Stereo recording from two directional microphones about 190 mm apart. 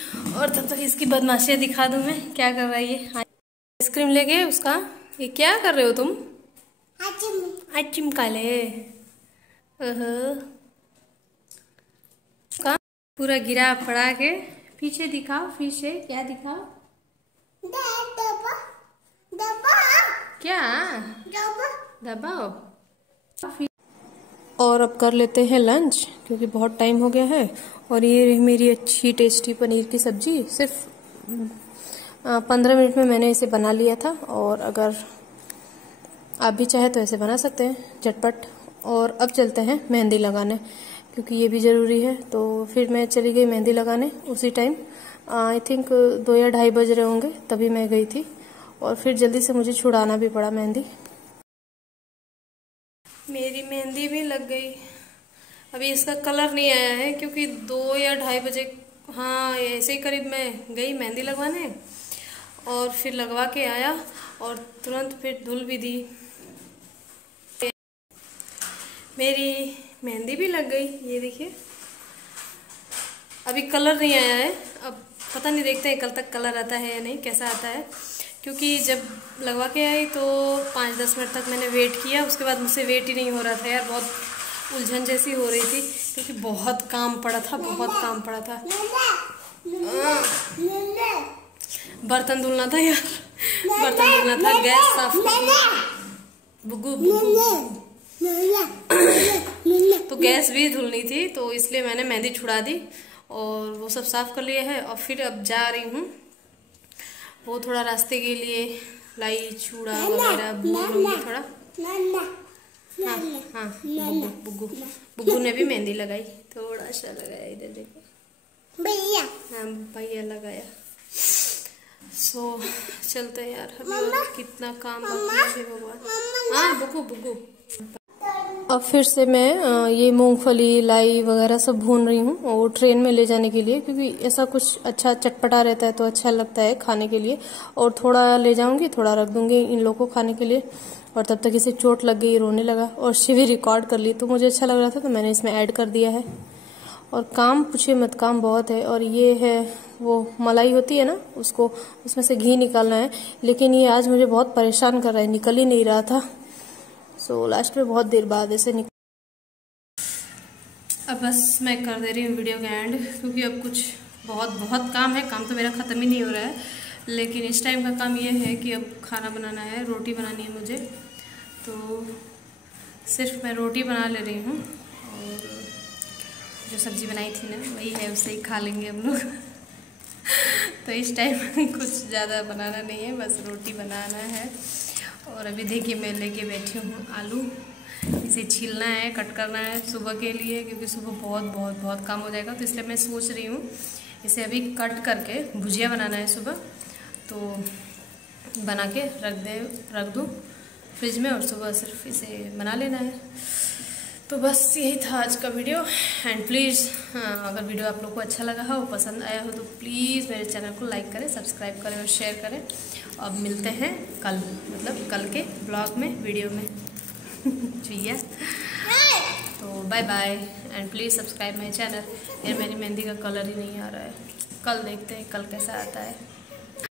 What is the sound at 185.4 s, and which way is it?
A woman's voice, centre (ahead or behind).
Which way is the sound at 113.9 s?
25° right (ahead or behind).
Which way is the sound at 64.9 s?
5° left (ahead or behind).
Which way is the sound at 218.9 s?
25° left (ahead or behind).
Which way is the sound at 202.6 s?
5° left (ahead or behind).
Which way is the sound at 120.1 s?
5° left (ahead or behind).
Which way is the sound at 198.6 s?
Centre (ahead or behind).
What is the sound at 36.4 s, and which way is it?
A woman's voice, 20° left (ahead or behind).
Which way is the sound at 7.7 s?
5° left (ahead or behind).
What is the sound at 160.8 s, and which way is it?
A woman's voice, centre (ahead or behind).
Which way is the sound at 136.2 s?
20° left (ahead or behind).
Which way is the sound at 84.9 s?
Centre (ahead or behind).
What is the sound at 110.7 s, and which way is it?
A child's voice, 30° right (ahead or behind).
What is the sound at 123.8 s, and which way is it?
A child's voice, 20° right (ahead or behind).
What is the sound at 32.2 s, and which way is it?
A woman's voice, 20° left (ahead or behind).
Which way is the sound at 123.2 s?
5° left (ahead or behind).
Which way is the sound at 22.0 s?
5° right (ahead or behind).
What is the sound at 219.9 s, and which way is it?
A woman's voice, 5° left (ahead or behind).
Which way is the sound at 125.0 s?
15° right (ahead or behind).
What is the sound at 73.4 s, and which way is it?
A woman's voice, 5° left (ahead or behind).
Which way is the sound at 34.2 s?
Centre (ahead or behind).